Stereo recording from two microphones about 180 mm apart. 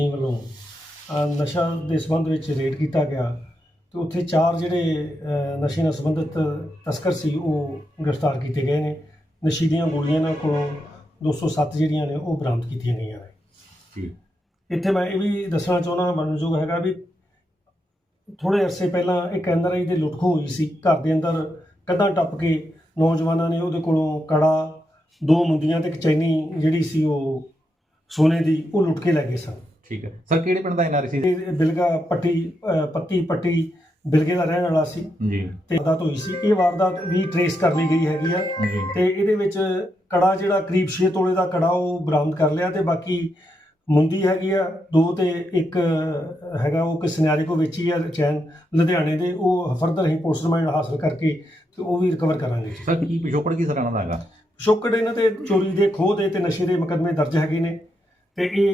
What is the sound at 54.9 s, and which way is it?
Speech, 25° left (ahead or behind).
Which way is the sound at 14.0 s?
45° right (ahead or behind).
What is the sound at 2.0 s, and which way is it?
Speech, 25° left (ahead or behind).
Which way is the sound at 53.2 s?
45° right (ahead or behind).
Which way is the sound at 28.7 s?
20° left (ahead or behind).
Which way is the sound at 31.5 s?
15° left (ahead or behind).